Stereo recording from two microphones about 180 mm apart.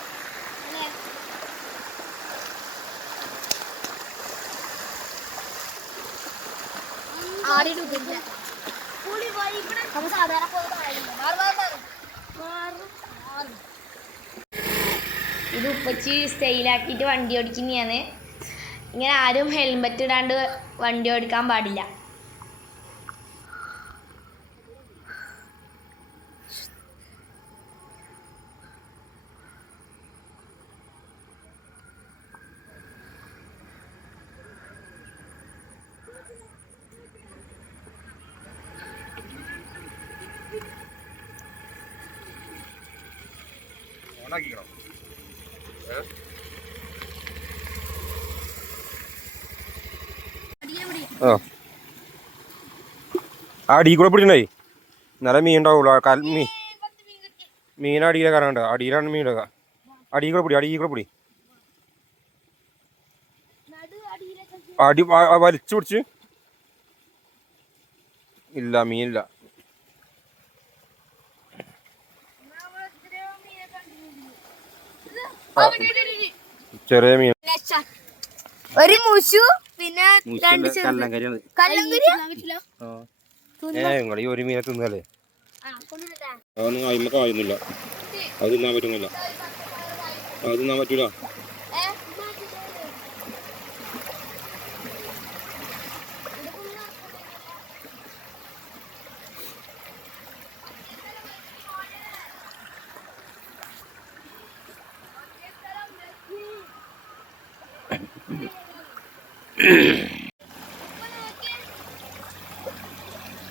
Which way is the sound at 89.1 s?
5° right (ahead or behind).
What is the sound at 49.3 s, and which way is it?
Vehicle, 20° right (ahead or behind).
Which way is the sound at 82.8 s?
10° right (ahead or behind).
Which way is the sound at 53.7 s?
10° left (ahead or behind).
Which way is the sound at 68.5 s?
Centre (ahead or behind).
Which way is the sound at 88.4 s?
40° left (ahead or behind).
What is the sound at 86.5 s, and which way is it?
Speech, 35° left (ahead or behind).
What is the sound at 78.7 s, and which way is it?
Speech, 10° right (ahead or behind).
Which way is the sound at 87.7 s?
5° right (ahead or behind).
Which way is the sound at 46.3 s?
5° left (ahead or behind).